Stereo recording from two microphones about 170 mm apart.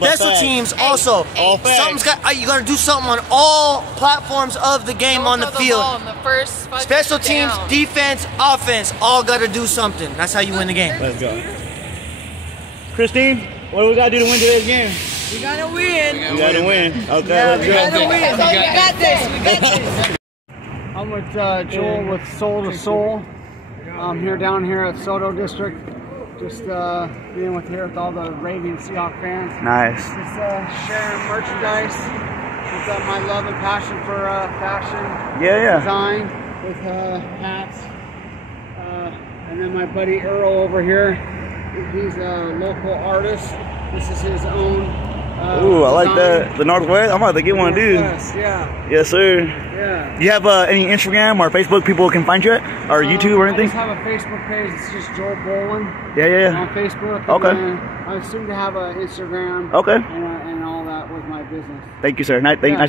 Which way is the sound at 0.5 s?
10° left (ahead or behind).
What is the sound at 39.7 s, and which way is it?
Speech, 50° right (ahead or behind).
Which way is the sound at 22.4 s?
20° left (ahead or behind).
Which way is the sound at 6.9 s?
Centre (ahead or behind).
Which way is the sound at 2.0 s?
5° right (ahead or behind).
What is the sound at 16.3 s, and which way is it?
A man's voice, 45° right (ahead or behind).